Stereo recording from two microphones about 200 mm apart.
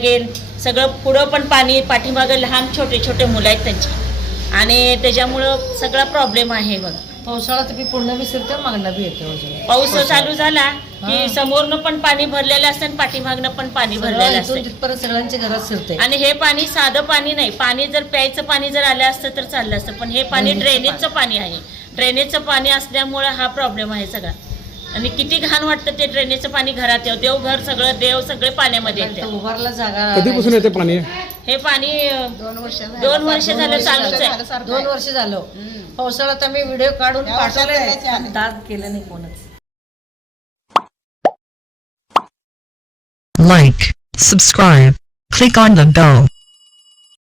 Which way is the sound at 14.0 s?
20° right (ahead or behind).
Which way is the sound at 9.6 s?
10° left (ahead or behind).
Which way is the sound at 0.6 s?
5° left (ahead or behind).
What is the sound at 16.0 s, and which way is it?
A woman's voice, 5° left (ahead or behind).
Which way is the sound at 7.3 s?
10° right (ahead or behind).